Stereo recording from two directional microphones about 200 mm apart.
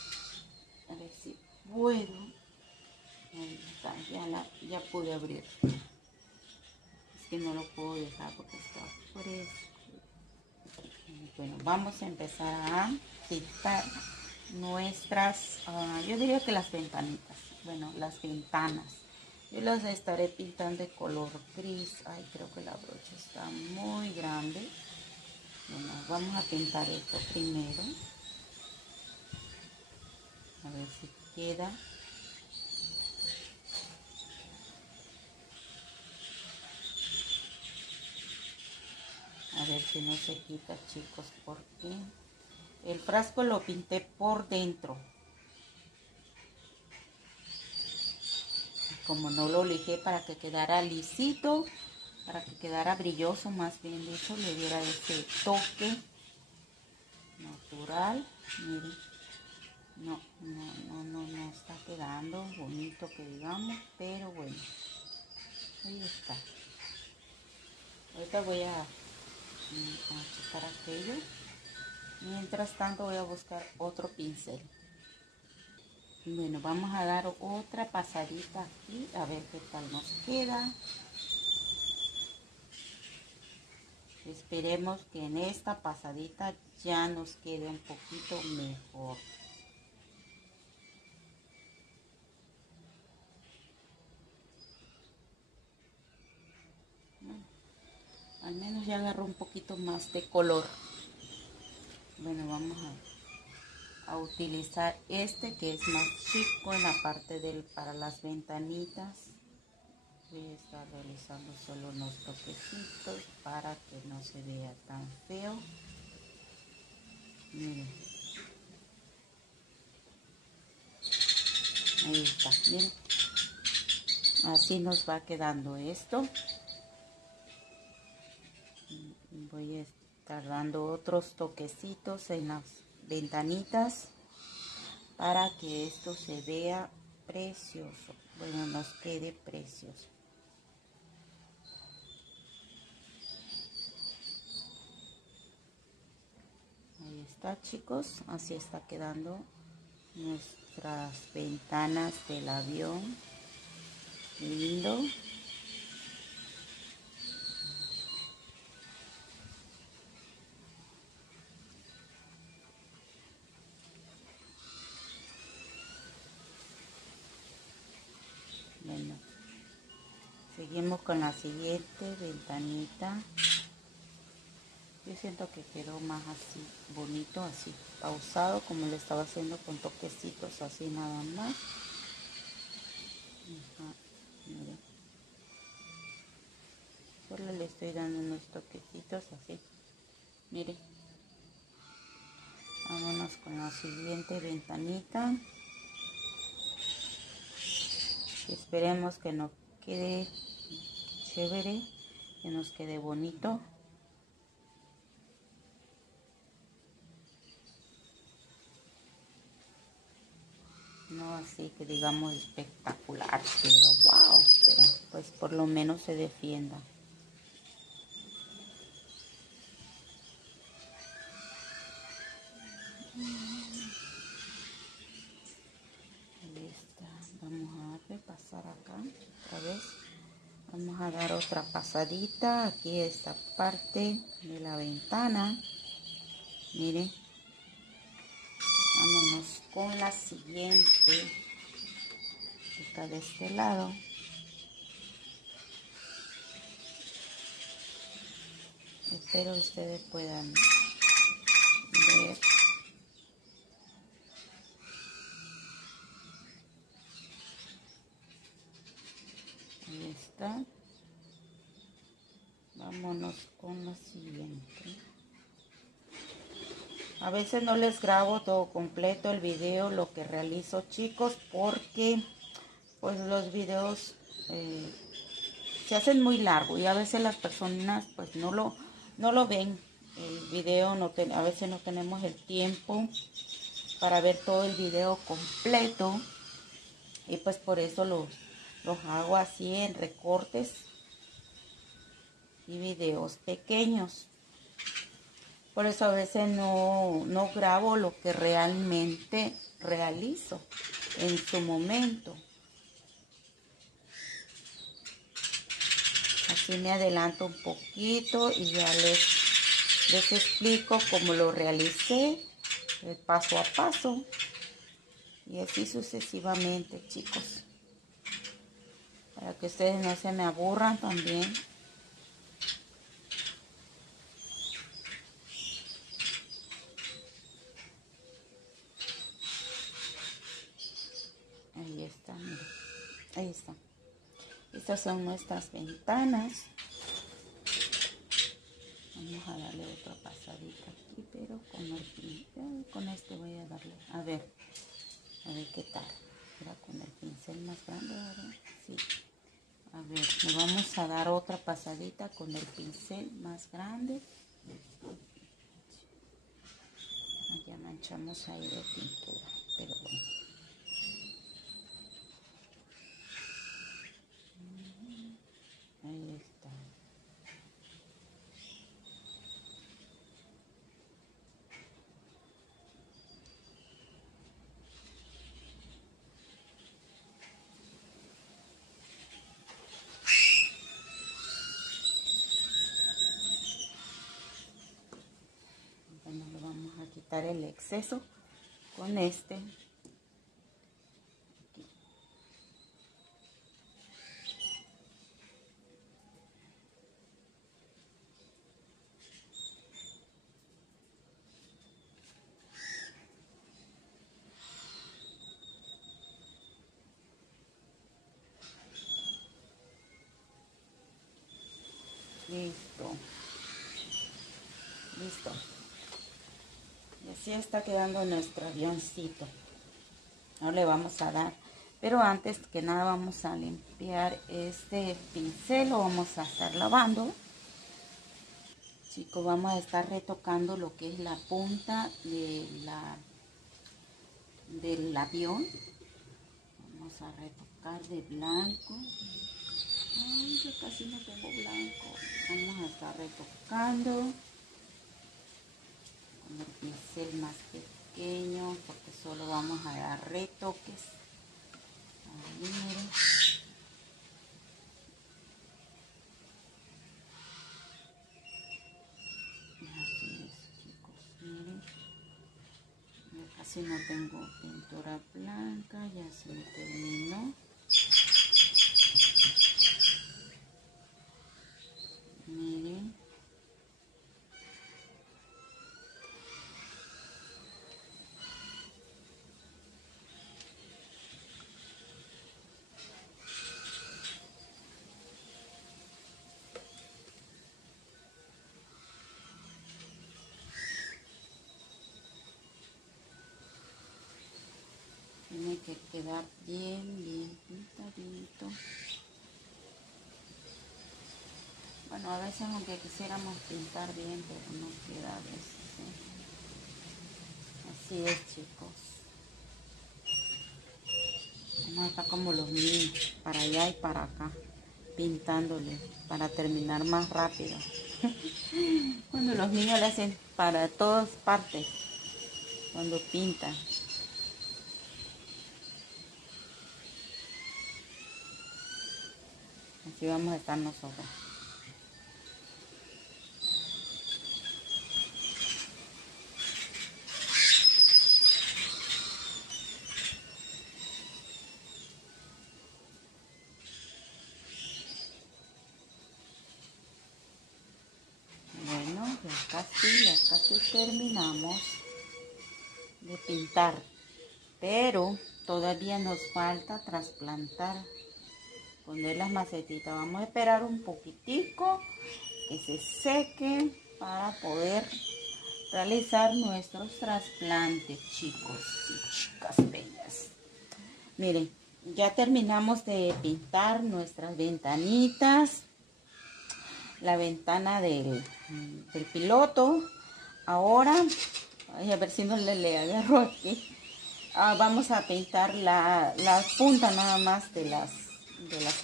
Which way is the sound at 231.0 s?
15° right (ahead or behind).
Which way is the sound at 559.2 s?
10° right (ahead or behind).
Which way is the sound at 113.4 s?
15° right (ahead or behind).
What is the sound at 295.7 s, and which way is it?
Speech, 15° right (ahead or behind).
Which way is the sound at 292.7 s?
20° right (ahead or behind).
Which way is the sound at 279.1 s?
20° right (ahead or behind).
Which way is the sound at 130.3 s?
15° right (ahead or behind).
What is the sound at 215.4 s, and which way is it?
Speech, 10° right (ahead or behind).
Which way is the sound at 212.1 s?
5° right (ahead or behind).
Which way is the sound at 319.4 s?
20° right (ahead or behind).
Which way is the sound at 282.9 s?
25° right (ahead or behind).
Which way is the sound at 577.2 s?
20° right (ahead or behind).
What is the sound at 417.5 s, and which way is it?
Speech, 30° right (ahead or behind).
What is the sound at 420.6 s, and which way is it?
Speech, 25° right (ahead or behind).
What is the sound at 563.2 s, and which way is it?
Speech, 10° right (ahead or behind).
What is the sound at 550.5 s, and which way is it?
Speech, 10° right (ahead or behind).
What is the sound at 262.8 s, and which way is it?
Speech, 20° right (ahead or behind).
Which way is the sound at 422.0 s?
10° right (ahead or behind).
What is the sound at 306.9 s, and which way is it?
Speech, 20° right (ahead or behind).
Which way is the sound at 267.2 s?
20° right (ahead or behind).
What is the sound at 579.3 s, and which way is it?
Speech, 20° right (ahead or behind).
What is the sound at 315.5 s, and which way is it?
Speech, 15° right (ahead or behind).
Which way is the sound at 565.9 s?
10° right (ahead or behind).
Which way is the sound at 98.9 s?
25° right (ahead or behind).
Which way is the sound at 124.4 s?
15° right (ahead or behind).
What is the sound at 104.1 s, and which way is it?
Speech, 10° right (ahead or behind).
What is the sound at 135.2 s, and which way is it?
Speech, 10° right (ahead or behind).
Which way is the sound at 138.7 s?
15° right (ahead or behind).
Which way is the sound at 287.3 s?
20° right (ahead or behind).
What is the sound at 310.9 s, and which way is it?
Speech, 20° right (ahead or behind).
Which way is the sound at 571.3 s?
15° right (ahead or behind).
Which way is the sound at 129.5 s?
15° right (ahead or behind).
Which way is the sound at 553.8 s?
10° right (ahead or behind).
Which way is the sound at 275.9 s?
15° right (ahead or behind).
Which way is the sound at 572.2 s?
25° right (ahead or behind).